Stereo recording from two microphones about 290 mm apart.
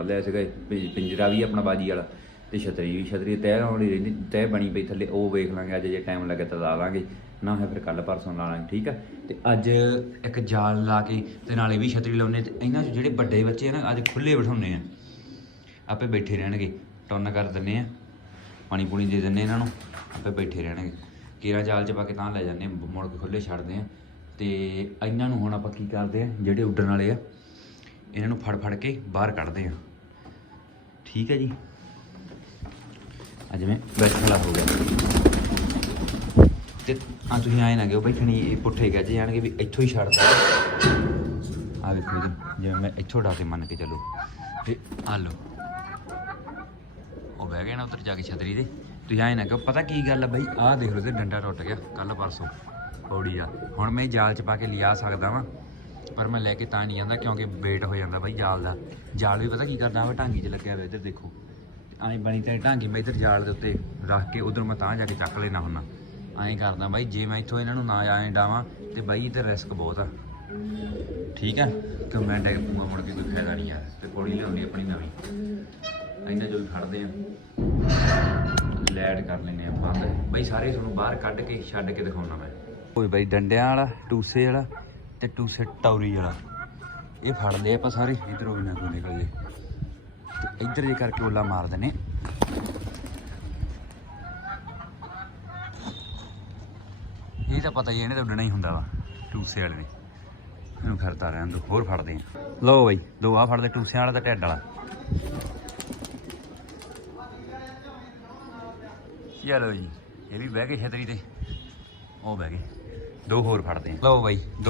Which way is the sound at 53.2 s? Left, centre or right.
Centre.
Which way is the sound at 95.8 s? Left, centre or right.
Right.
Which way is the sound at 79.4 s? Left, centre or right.
Centre.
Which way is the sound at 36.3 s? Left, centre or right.
Centre.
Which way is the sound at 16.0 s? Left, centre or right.
Centre.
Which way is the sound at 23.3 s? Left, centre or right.
Centre.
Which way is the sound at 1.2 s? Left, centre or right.
Centre.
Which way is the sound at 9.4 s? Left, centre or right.
Right.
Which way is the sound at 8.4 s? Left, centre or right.
Centre.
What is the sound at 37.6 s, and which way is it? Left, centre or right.
Speech, centre.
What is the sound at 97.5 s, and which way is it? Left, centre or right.
Speech, centre.